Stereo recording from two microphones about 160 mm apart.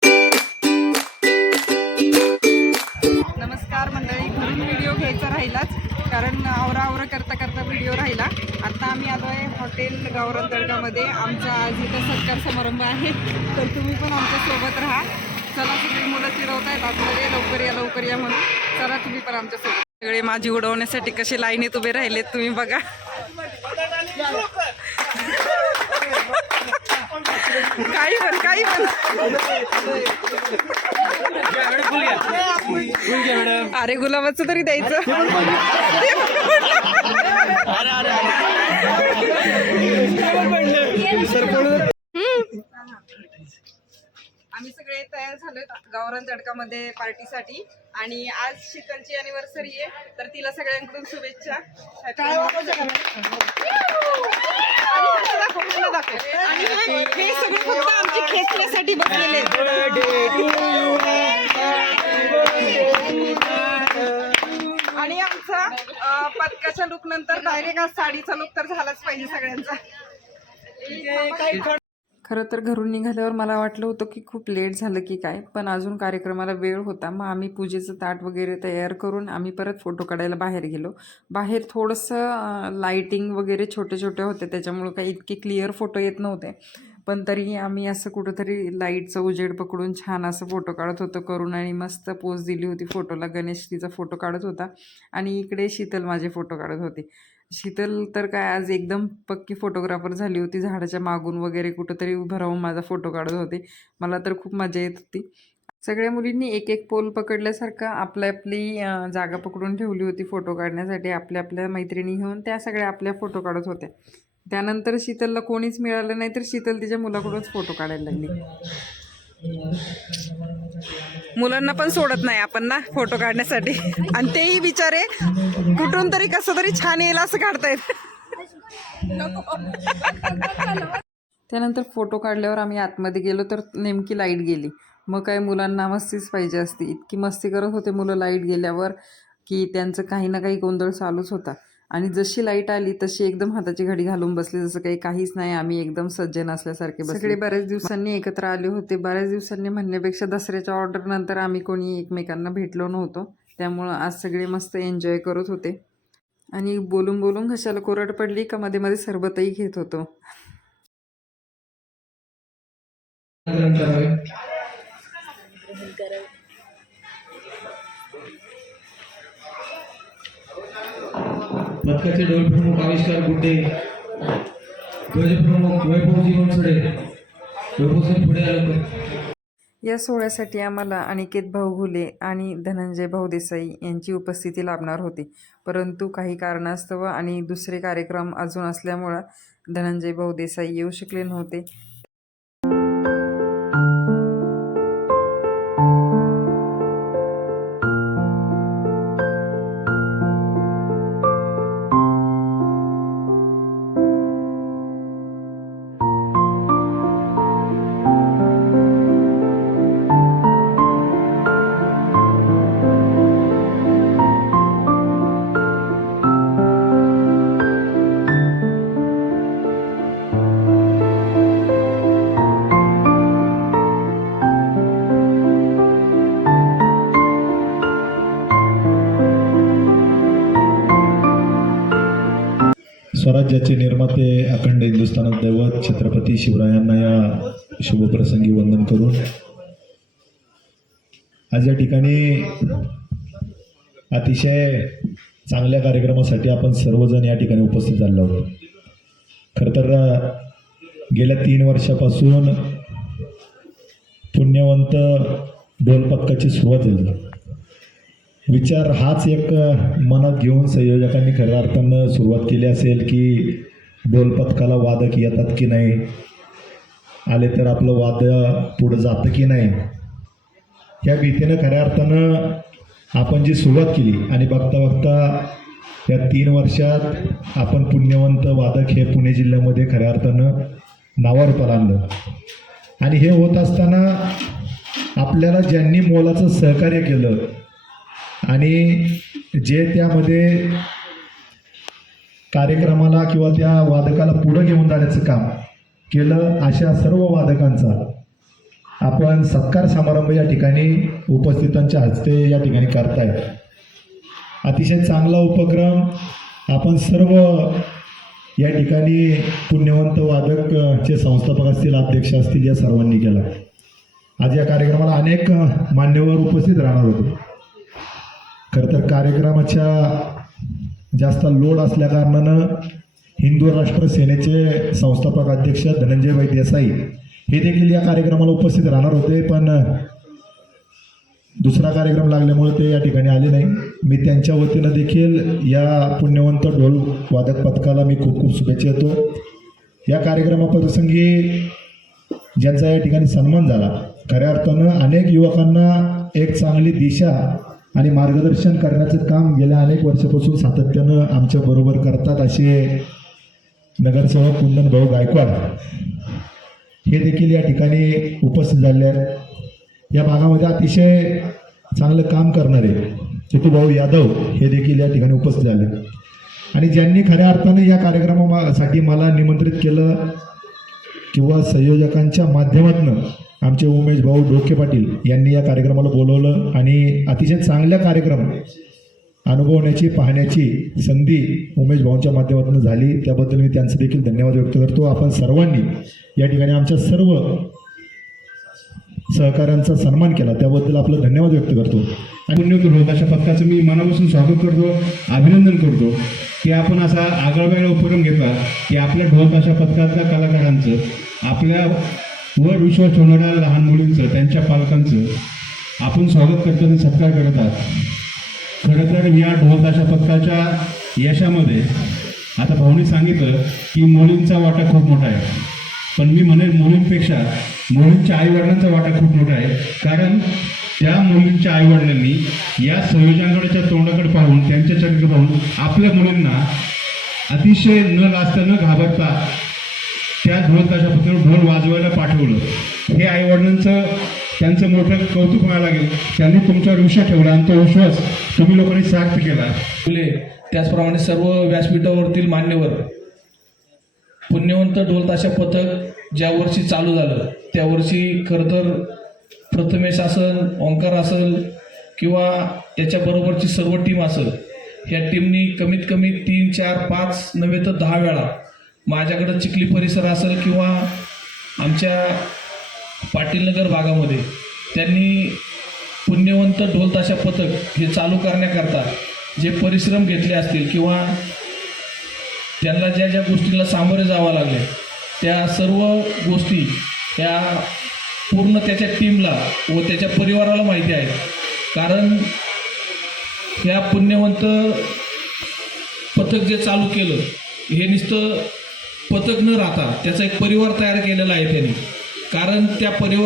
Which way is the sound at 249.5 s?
40° right (ahead or behind).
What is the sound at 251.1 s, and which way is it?
A man's voice, 50° right (ahead or behind).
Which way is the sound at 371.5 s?
45° right (ahead or behind).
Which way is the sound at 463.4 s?
70° right (ahead or behind).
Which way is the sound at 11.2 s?
25° left (ahead or behind).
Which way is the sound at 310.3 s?
65° right (ahead or behind).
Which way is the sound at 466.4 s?
70° right (ahead or behind).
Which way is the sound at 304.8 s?
65° right (ahead or behind).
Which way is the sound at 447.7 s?
65° right (ahead or behind).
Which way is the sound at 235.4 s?
50° right (ahead or behind).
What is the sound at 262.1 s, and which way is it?
A man's voice, 80° right.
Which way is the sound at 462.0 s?
65° right (ahead or behind).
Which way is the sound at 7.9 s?
10° right (ahead or behind).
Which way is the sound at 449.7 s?
65° right (ahead or behind).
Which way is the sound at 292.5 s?
45° right (ahead or behind).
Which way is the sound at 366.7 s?
55° right (ahead or behind).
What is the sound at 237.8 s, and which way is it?
A man's voice, 45° right (ahead or behind).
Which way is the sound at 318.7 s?
45° right (ahead or behind).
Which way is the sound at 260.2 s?
80° right.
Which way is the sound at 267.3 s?
75° right (ahead or behind).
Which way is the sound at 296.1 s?
Centre (ahead or behind).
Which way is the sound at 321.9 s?
45° right (ahead or behind).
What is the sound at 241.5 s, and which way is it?
A man's voice, 40° right (ahead or behind).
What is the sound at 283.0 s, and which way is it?
A man's voice, 65° right (ahead or behind).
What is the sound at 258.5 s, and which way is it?
A man's voice, 50° right (ahead or behind).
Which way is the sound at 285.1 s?
70° right (ahead or behind).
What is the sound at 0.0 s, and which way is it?
Music, 10° right (ahead or behind).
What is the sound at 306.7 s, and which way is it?
A man's voice, 70° right (ahead or behind).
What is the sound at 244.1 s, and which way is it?
A man's voice, 45° right (ahead or behind).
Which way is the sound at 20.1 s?
5° left (ahead or behind).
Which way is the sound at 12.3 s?
45° left (ahead or behind).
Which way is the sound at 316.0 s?
55° right (ahead or behind).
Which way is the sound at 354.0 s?
55° right (ahead or behind).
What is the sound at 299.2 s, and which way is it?
A man's voice, 15° right (ahead or behind).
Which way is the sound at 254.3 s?
50° right (ahead or behind).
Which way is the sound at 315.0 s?
65° right (ahead or behind).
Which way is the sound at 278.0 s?
60° right (ahead or behind).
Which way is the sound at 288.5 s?
75° right (ahead or behind).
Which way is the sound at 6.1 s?
15° right (ahead or behind).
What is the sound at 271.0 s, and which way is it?
A man's voice, 55° right (ahead or behind).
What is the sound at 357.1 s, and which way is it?
A man's voice, 55° right (ahead or behind).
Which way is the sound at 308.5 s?
55° right (ahead or behind).